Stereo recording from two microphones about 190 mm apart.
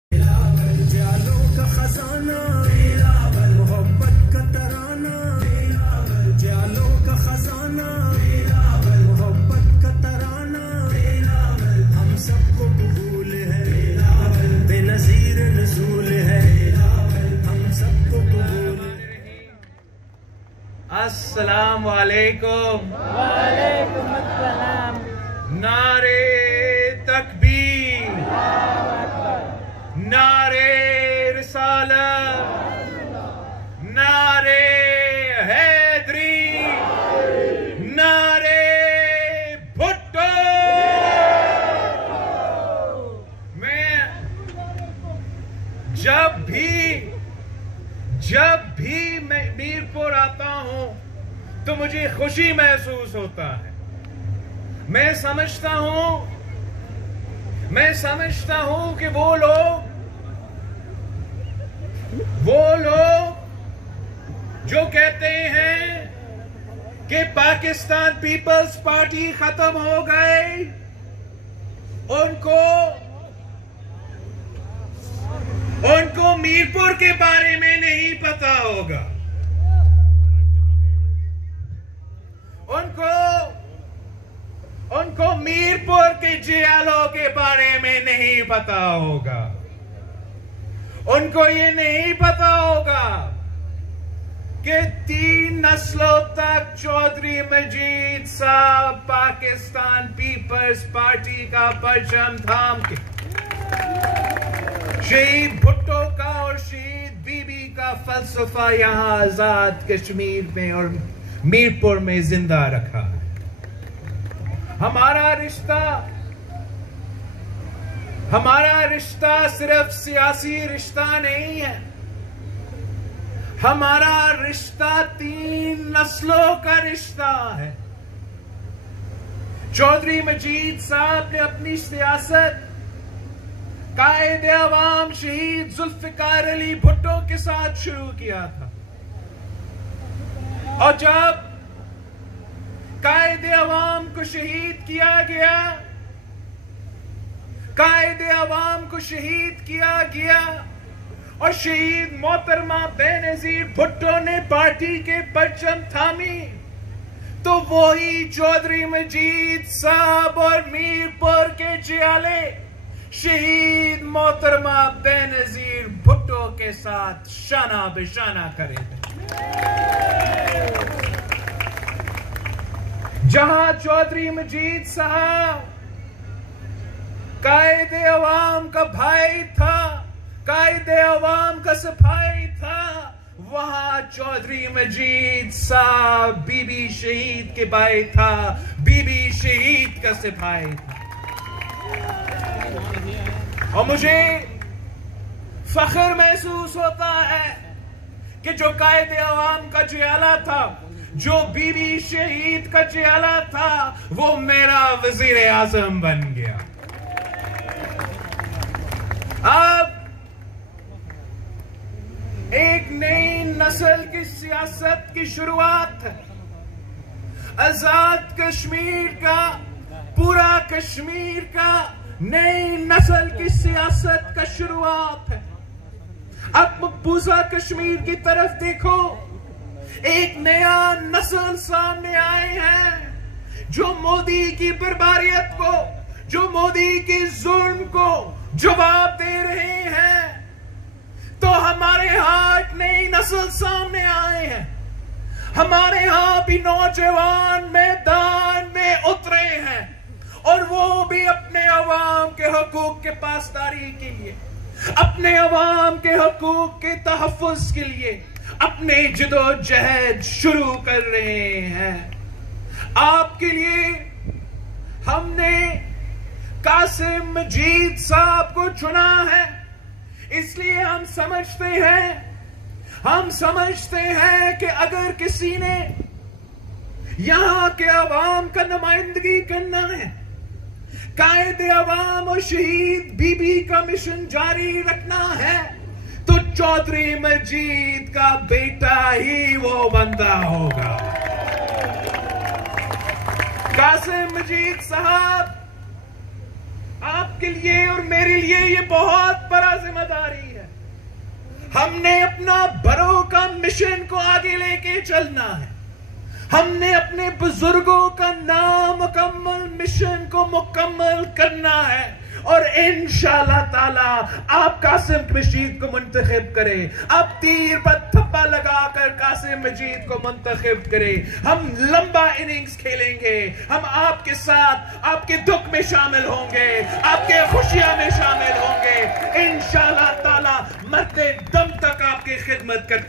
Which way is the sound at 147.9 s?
30° right (ahead or behind).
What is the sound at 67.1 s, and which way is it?
Speech, 45° right (ahead or behind).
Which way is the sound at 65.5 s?
65° right (ahead or behind).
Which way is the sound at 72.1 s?
25° right (ahead or behind).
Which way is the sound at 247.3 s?
60° right (ahead or behind).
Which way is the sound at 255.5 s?
30° right (ahead or behind).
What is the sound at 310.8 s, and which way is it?
A man's voice, 30° right (ahead or behind).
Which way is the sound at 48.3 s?
35° right (ahead or behind).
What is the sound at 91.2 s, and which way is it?
A man's voice, 30° right (ahead or behind).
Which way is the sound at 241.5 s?
35° right (ahead or behind).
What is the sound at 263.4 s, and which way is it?
Speech, 55° right (ahead or behind).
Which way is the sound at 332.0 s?
60° right (ahead or behind).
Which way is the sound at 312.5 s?
30° right (ahead or behind).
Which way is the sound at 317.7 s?
30° right (ahead or behind).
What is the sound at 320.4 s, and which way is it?
A man's voice, 55° right (ahead or behind).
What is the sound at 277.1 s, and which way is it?
Speech, 55° right (ahead or behind).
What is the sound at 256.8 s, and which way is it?
Speech, 35° right (ahead or behind).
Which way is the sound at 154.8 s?
50° right (ahead or behind).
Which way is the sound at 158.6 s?
60° right (ahead or behind).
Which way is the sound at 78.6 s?
40° right (ahead or behind).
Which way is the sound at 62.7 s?
55° right (ahead or behind).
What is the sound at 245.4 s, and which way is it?
A man's voice, 30° right (ahead or behind).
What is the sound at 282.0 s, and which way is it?
Speech, 55° right (ahead or behind).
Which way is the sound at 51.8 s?
35° right (ahead or behind).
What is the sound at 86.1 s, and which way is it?
A man's voice, 35° right (ahead or behind).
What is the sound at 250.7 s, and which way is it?
Music, 55° right (ahead or behind).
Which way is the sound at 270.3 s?
55° right (ahead or behind).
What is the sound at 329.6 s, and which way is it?
Music, 30° right (ahead or behind).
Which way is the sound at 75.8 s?
55° right (ahead or behind).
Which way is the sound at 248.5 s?
35° right (ahead or behind).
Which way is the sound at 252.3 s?
55° right (ahead or behind).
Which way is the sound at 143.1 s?
30° right (ahead or behind).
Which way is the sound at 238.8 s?
30° right (ahead or behind).